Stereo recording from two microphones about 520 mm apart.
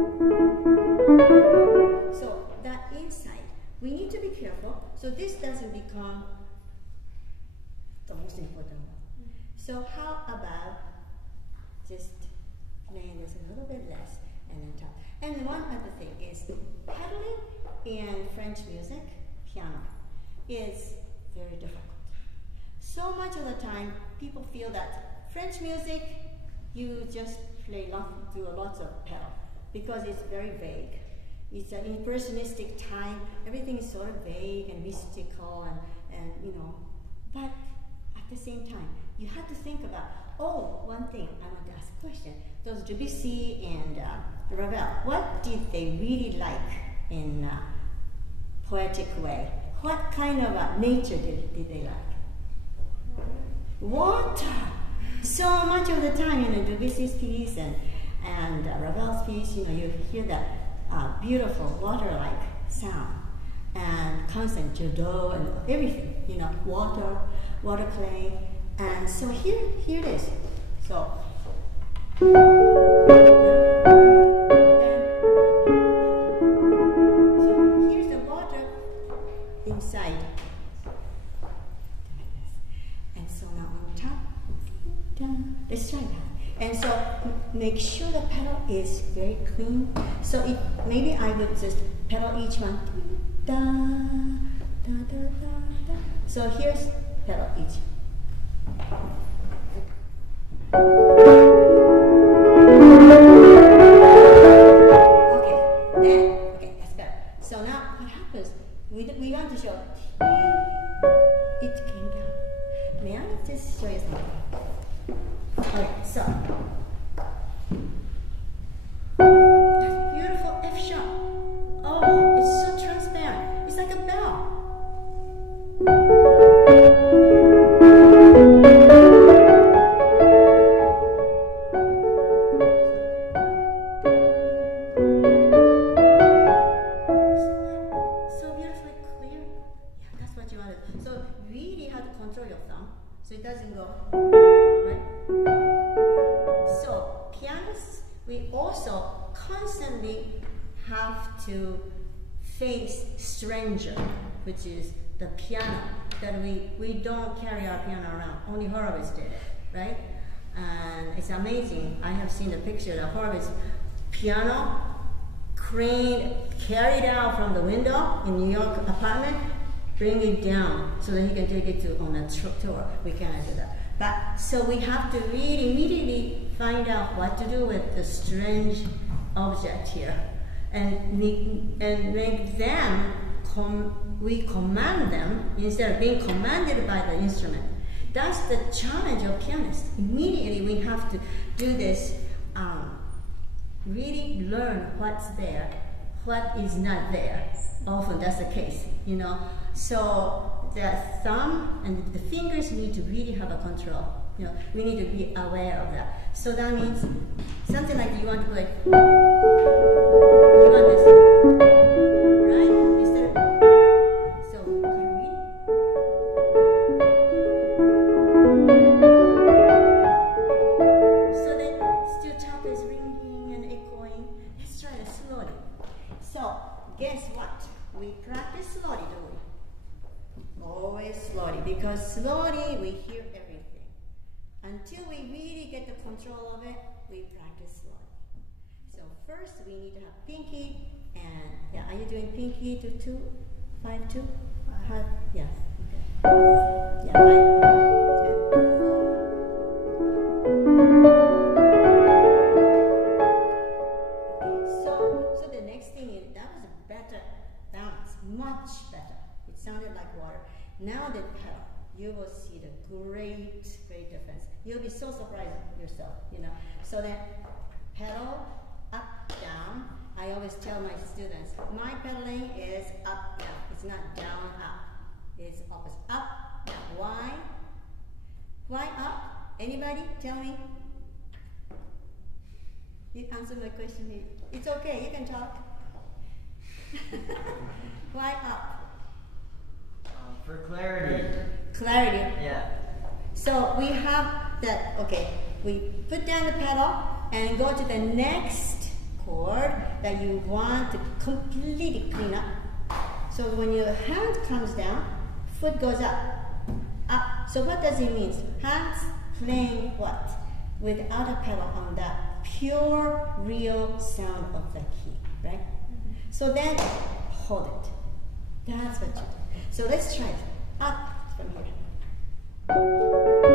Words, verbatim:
So that inside, we need to be careful so this doesn't become the most important one. So how about just laying this a little bit less and then top. And one other thing is pedaling in French music, piano, is very difficult. So much of the time, people feel that French music, you just play lot, do lots of pedal because it's very vague. It's an impressionistic time. Everything is sort of vague and mystical, and, and you know. But at the same time, you have to think about. Oh, one thing I want to ask a question. Those Debussy and uh, Ravel, what did they really like in a poetic way? What kind of uh, nature did, did they like? Water. So much of the time, you know, Debussy's piece and, and uh, Ravel's piece, you know, you hear that uh, beautiful water-like sound. And constant Jadot and everything, you know, water, water play. And so here, here it is. So. So here's the water inside. And so now on top, down. Let's try that. And so make sure the pedal is very clean. So it, maybe I would just pedal each one. Da, da, da, da, da. So here's pedal each. Okay, then, okay, that's better. So now what happens, we, we want to show it came down. May I just show you something? Okay, so that's beautiful F sharp. Oh, it's so transparent. It's like a bell. So it doesn't go, right? So pianists, we also constantly have to face stranger, which is the piano, that we, we don't carry our piano around. Only Horowitz did it, right? And it's amazing. I have seen the picture of Horowitz piano craned, carried out from the window in New York apartment, bring it down so that he can take it to on a tour. We cannot do that. But so we have to really immediately find out what to do with the strange object here. and, and make them, com we command them instead of being commanded by the instrument. That's the challenge of pianists. Immediately we have to do this, um, really learn what's there, what is not there. Often that's the case, you know. So the thumb and the fingers need to really have a control. You know, we need to be aware of that. So that means something like you want to play. You want this, right? Instead of, so can we? So then still tap is ringing and echoing. Let's try it slowly. So guess what? We practice slowly, don't we? Always slowly, because slowly we hear everything. Until we really get the control of it, we practice slowly. So first we need to have pinky, and yeah, are you doing pinky to two, five, two? Five, yes, okay. Yeah, five, two, four. Okay, so, so the next thing is, that was a better balance, much better. It sounded like water. Now the pedal, you will see the great, great difference. You'll be so surprised yourself, you know. So then, pedal, up, down. I always tell my students, my pedaling is up, down. It's not down, up. It's opposite. Up, down. Why? Why up? Anybody? Tell me. You answer my question. It's okay, you can talk. Why up? Um, for clarity. Clarity. Yeah. So we have that, okay, we put down the pedal and go to the next chord that you want to completely clean up. So when your hand comes down, foot goes up, up. So what does it mean? Hands playing what? Without a pedal on that pure, real sound of the key, right? Mm-hmm. So then, hold it. That's what you do. So let's try it. Up from here.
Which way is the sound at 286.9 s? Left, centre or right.
Centre.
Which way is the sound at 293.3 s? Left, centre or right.
Centre.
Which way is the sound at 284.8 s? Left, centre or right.
Centre.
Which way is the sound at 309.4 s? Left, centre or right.
Centre.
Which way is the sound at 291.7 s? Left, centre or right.
Centre.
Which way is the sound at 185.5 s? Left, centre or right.
Centre.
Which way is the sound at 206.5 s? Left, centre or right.
Centre.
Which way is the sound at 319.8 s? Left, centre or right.
Centre.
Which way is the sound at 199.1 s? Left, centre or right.
Centre.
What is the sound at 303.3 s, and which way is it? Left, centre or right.
A woman's voice, centre.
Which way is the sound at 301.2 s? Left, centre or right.
Centre.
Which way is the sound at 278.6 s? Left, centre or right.
Centre.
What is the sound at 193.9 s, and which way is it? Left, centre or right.
A woman's voice, centre.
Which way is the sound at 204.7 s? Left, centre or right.
Centre.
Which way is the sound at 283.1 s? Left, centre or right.
Centre.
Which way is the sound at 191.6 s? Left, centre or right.
Centre.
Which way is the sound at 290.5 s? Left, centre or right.
Centre.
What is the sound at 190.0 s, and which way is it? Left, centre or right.
A woman's voice, centre.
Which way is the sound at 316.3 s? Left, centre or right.
Centre.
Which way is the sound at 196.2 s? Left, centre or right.
Centre.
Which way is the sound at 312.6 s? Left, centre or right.
Centre.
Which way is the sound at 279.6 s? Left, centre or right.
Centre.